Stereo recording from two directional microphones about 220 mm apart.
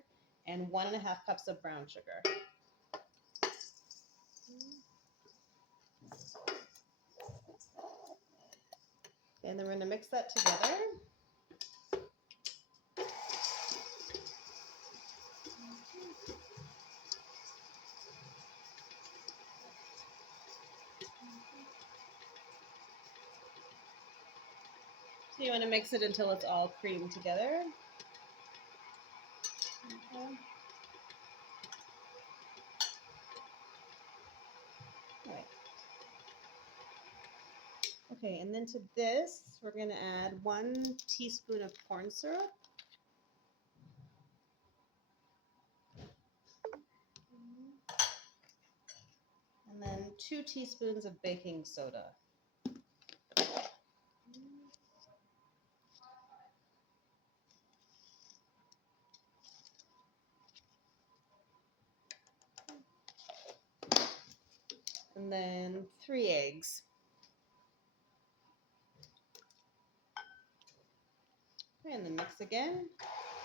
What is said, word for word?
and one and a half cups of brown sugar. And then we're going to mix that together. So you want to mix it until it's all creamed together. Okay. All right. Okay, and then to this, we're going to add one teaspoon of corn syrup. And then two teaspoons of baking soda. And then three eggs. And then mix again.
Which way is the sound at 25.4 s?
45° right (ahead or behind).